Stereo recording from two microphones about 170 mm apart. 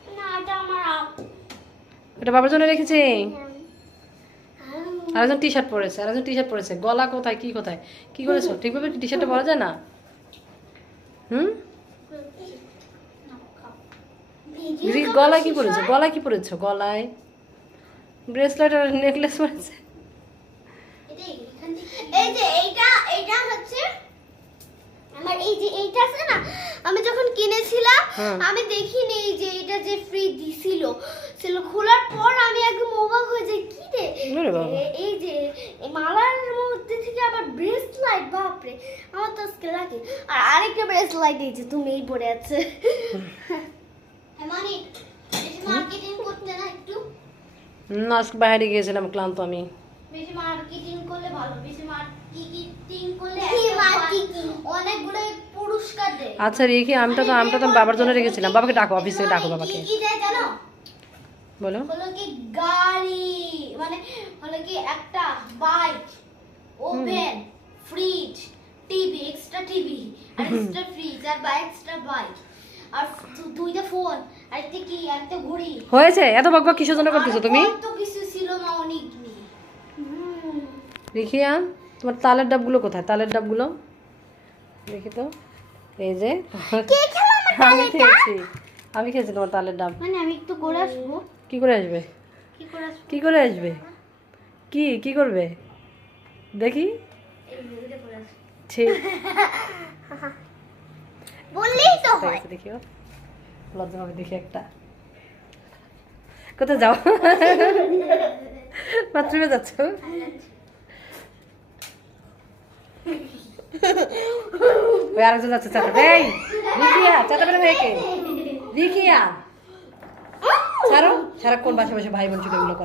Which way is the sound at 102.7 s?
5° left (ahead or behind).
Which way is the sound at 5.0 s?
5° right (ahead or behind).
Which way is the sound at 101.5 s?
20° right (ahead or behind).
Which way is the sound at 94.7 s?
5° right (ahead or behind).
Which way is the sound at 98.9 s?
15° right (ahead or behind).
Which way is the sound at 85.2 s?
10° right (ahead or behind).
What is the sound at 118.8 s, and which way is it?
A woman's voice, 70° right (ahead or behind).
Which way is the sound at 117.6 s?
60° right (ahead or behind).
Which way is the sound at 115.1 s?
5° right (ahead or behind).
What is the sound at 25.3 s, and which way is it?
A child's voice, 5° left (ahead or behind).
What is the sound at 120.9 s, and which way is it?
A woman's voice, 65° right (ahead or behind).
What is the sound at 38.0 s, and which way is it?
A child's voice, 20° right (ahead or behind).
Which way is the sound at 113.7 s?
65° right (ahead or behind).